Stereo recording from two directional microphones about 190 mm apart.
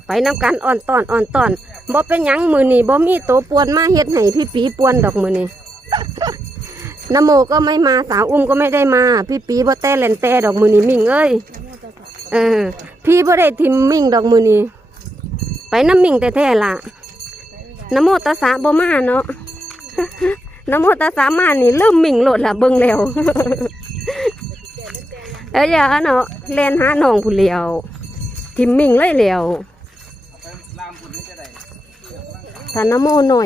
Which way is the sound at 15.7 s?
5° right (ahead or behind).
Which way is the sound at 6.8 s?
15° right (ahead or behind).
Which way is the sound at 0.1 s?
Centre (ahead or behind).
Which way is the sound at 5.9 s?
20° right (ahead or behind).